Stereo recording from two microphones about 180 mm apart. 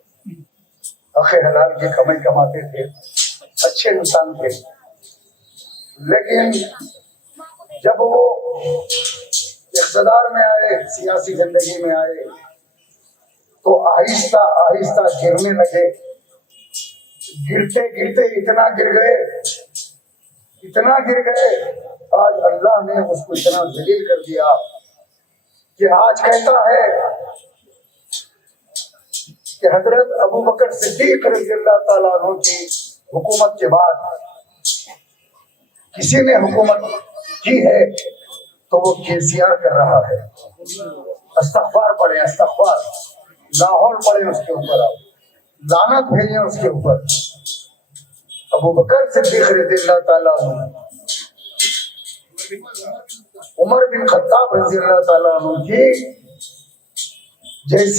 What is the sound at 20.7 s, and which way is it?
Speech, 35° left (ahead or behind).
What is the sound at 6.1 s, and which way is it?
Speech, 30° left (ahead or behind).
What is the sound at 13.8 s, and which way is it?
Speech, 35° left (ahead or behind).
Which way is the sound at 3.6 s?
30° left (ahead or behind).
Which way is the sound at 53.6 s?
30° left (ahead or behind).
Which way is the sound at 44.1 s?
30° left (ahead or behind).